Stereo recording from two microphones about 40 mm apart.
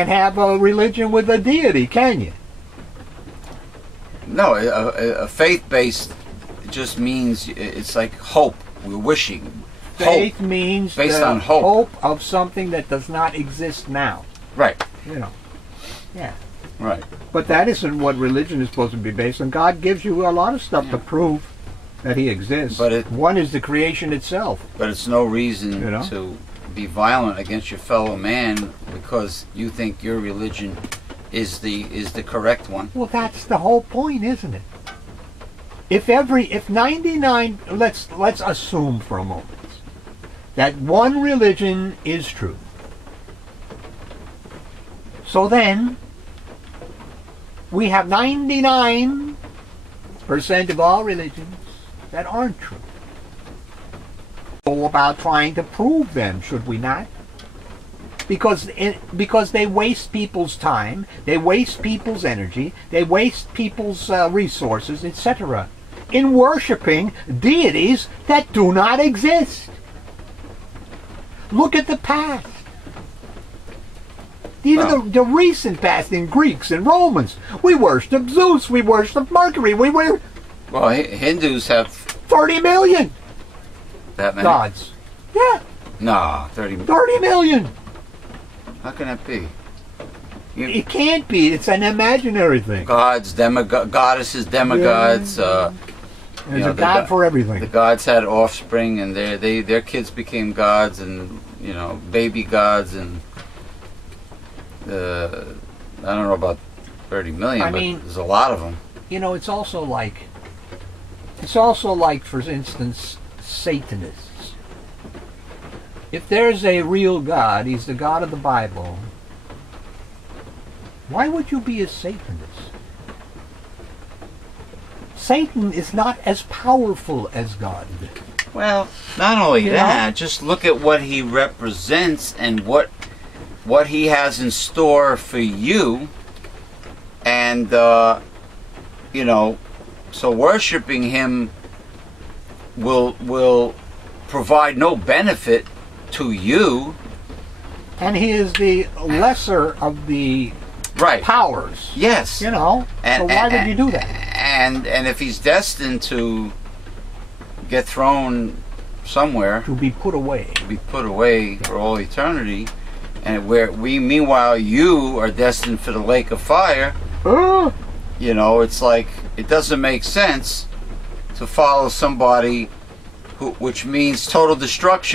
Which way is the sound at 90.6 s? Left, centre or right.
Right.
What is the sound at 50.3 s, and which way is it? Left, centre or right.
Speech, right.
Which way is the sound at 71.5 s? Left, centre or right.
Right.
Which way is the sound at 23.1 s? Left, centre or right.
Right.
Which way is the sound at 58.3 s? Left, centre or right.
Right.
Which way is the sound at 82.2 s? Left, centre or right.
Right.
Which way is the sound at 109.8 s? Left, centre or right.
Right.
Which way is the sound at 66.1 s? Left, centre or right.
Right.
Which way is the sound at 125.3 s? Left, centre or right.
Right.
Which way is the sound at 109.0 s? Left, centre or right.
Right.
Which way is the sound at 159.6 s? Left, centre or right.
Right.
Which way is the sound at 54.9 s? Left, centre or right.
Right.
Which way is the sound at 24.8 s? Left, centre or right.
Centre.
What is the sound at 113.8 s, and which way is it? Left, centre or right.
Speech, right.